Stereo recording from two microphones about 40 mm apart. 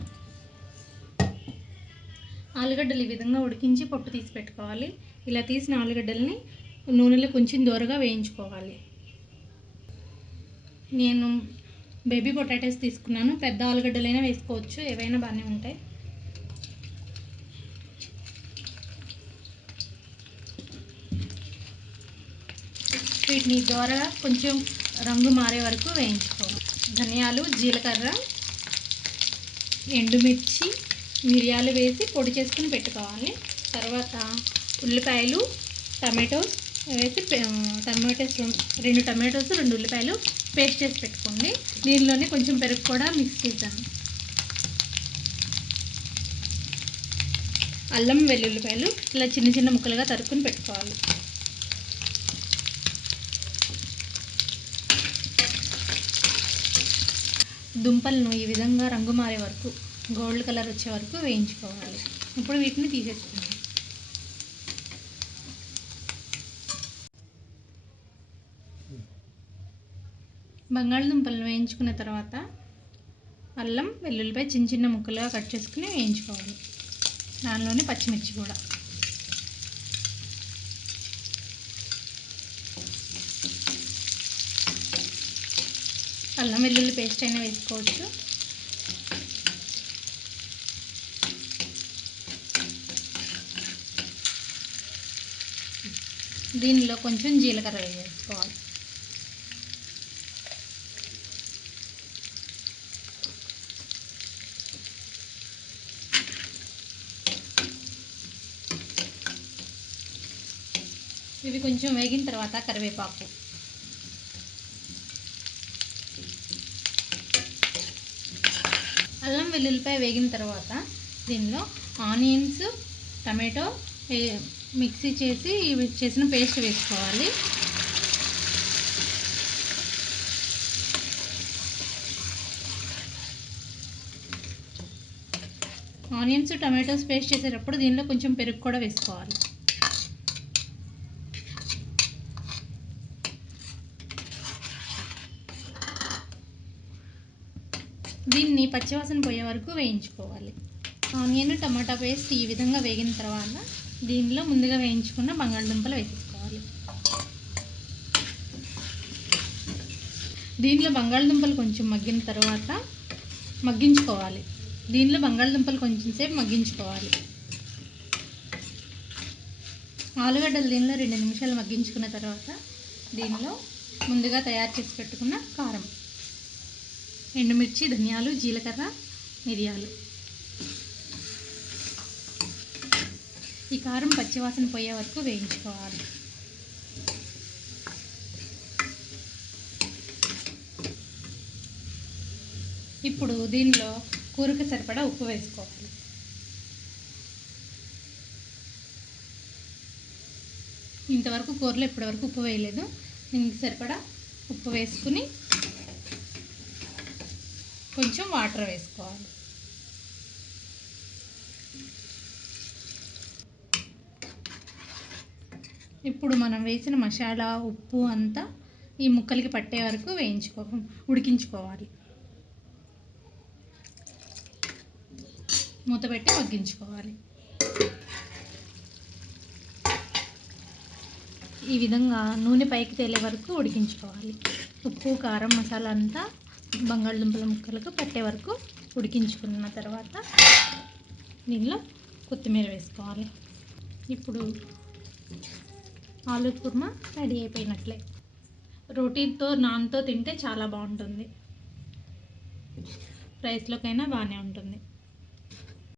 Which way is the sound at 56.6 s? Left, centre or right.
Left.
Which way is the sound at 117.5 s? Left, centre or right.
Left.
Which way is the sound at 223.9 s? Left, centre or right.
Left.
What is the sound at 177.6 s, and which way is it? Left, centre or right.
Speech, left.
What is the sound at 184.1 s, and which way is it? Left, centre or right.
Stir, right.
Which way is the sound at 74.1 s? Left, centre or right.
Centre.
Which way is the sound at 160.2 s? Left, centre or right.
Left.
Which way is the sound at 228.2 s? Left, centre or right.
Right.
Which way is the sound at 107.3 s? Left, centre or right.
Left.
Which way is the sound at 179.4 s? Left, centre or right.
Left.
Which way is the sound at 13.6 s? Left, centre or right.
Left.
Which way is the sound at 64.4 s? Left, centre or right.
Left.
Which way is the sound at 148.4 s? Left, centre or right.
Left.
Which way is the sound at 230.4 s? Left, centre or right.
Right.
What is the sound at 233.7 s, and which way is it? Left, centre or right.
Stir, right.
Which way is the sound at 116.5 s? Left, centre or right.
Left.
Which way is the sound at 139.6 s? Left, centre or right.
Left.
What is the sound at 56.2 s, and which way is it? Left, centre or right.
Water, left.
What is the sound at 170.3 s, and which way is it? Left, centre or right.
Stir, right.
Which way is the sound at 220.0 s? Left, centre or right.
Centre.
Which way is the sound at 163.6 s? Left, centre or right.
Centre.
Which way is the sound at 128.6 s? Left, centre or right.
Right.